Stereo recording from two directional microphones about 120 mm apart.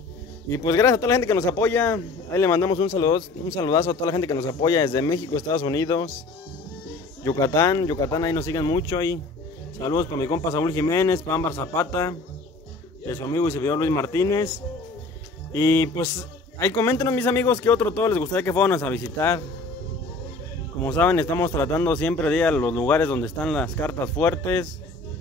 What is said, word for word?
Y pues gracias a toda la gente que nos apoya. Ahí le mandamos un saludo, un saludazo a toda la gente que nos apoya desde México, Estados Unidos, Yucatán, Yucatán, ahí nos siguen mucho ahí. Saludos para mi compa Saúl Jiménez, para Ámbar Zapata, de su amigo y servidor Luis Martínez. Y pues ahí coméntenos, mis amigos, qué otro todo les gustaría que fuéramos a visitar. Como saben, estamos tratando siempre de ir a los lugares donde están las cartas fuertes.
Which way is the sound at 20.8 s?
15° left (ahead or behind).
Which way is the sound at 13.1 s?
25° left (ahead or behind).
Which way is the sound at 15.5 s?
25° left (ahead or behind).